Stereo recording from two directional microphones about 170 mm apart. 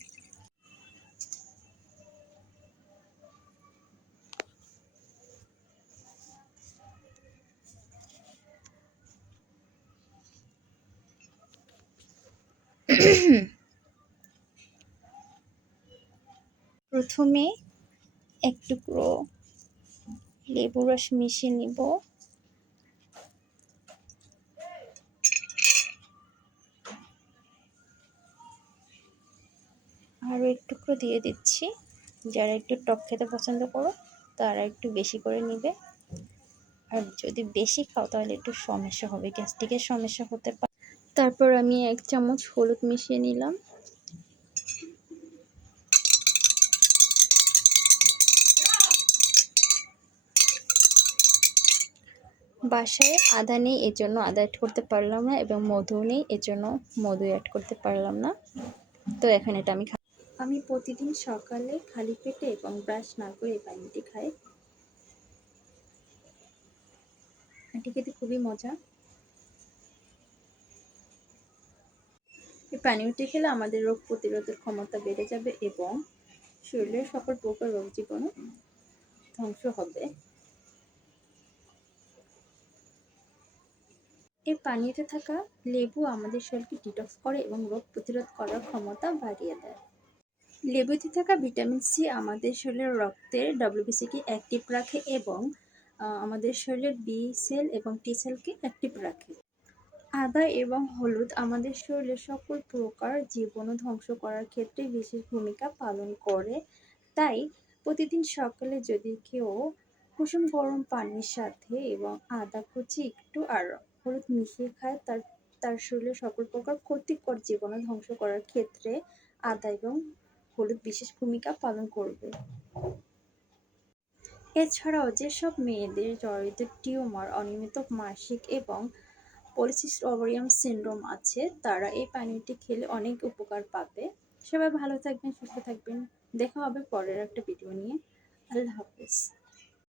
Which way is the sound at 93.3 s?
10° left (ahead or behind).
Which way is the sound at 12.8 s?
15° right (ahead or behind).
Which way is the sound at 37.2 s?
20° right (ahead or behind).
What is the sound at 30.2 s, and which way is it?
A woman's voice, 25° right (ahead or behind).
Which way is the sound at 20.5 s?
20° right (ahead or behind).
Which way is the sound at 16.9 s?
20° right (ahead or behind).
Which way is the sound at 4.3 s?
20° left (ahead or behind).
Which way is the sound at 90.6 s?
10° left (ahead or behind).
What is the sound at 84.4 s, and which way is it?
Speech, 10° left (ahead or behind).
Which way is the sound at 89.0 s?
5° left (ahead or behind).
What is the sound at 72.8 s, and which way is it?
Speech, 10° left (ahead or behind).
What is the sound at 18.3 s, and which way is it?
Speech, 20° right (ahead or behind).